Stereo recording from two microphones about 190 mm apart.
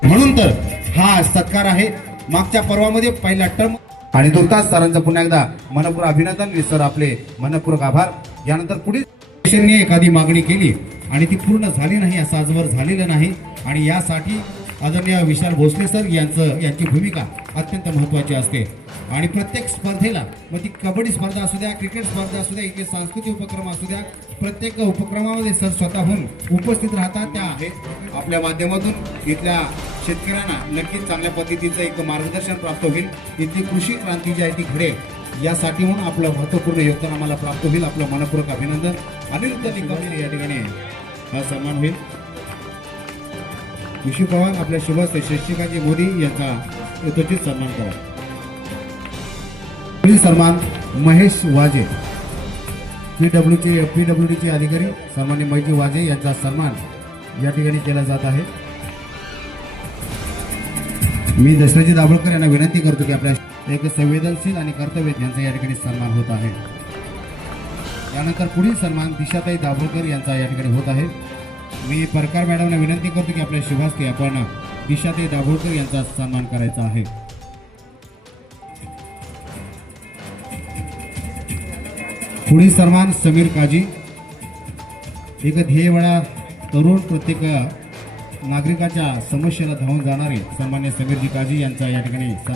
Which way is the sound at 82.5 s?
40° left (ahead or behind).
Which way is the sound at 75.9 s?
35° left (ahead or behind).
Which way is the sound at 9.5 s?
35° left (ahead or behind).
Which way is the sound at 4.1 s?
20° right (ahead or behind).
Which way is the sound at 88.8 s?
40° left (ahead or behind).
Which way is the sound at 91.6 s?
35° left (ahead or behind).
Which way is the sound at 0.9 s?
40° left (ahead or behind).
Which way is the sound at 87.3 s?
35° left (ahead or behind).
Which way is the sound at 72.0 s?
55° left (ahead or behind).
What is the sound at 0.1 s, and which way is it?
Music, 40° left (ahead or behind).